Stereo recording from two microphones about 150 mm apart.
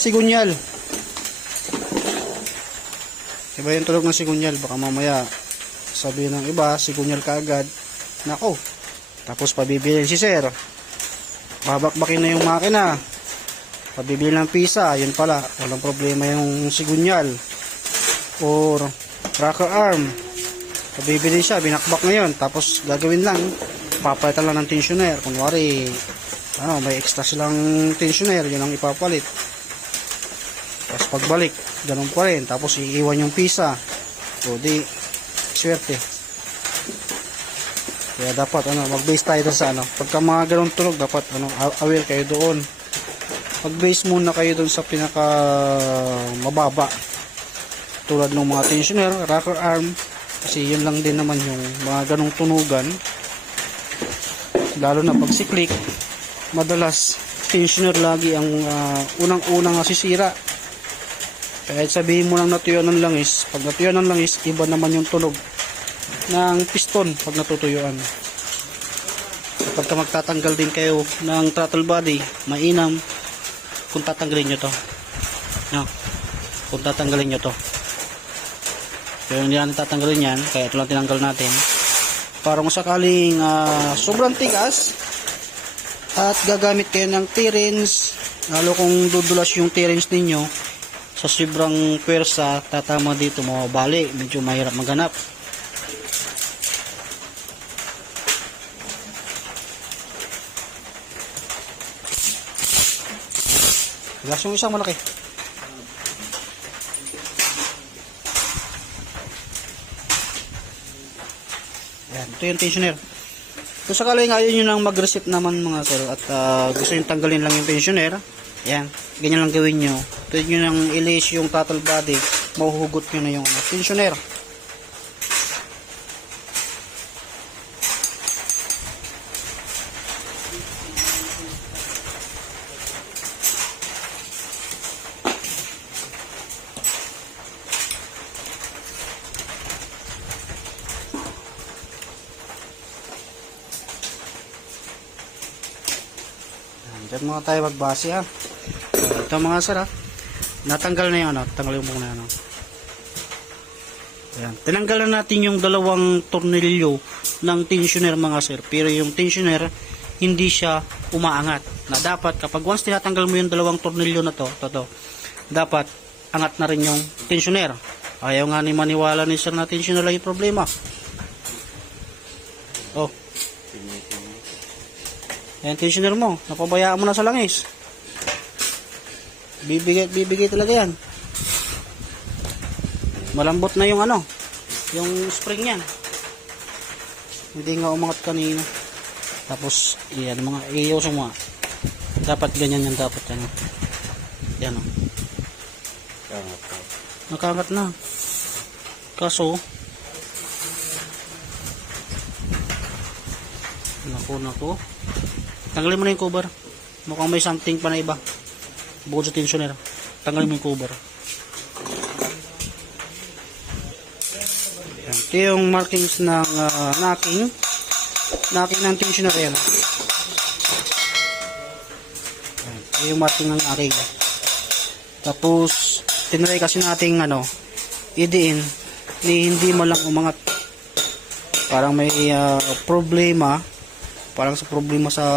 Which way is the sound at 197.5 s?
20° right (ahead or behind).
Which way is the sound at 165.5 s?
Centre (ahead or behind).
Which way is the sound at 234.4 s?
5° left (ahead or behind).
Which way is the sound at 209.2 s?
5° left (ahead or behind).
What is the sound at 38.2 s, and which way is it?
Speech, centre (ahead or behind).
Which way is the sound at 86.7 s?
15° left (ahead or behind).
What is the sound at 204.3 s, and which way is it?
Speech, centre (ahead or behind).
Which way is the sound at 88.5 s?
5° left (ahead or behind).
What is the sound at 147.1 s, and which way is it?
A man's voice, 10° right (ahead or behind).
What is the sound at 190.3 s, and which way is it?
Speech, centre (ahead or behind).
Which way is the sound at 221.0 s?
Centre (ahead or behind).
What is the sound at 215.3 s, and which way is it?
Speech, 5° left (ahead or behind).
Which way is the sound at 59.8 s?
20° left (ahead or behind).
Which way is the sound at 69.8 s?
5° right (ahead or behind).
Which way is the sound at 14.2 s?
15° left (ahead or behind).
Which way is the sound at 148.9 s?
Centre (ahead or behind).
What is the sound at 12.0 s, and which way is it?
Speech, 15° left (ahead or behind).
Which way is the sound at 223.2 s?
5° left (ahead or behind).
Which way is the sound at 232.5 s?
Centre (ahead or behind).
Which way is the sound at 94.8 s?
Centre (ahead or behind).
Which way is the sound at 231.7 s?
Centre (ahead or behind).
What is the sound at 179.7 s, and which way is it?
Speech, 30° left (ahead or behind).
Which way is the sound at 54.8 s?
5° left (ahead or behind).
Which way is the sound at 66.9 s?
5° left (ahead or behind).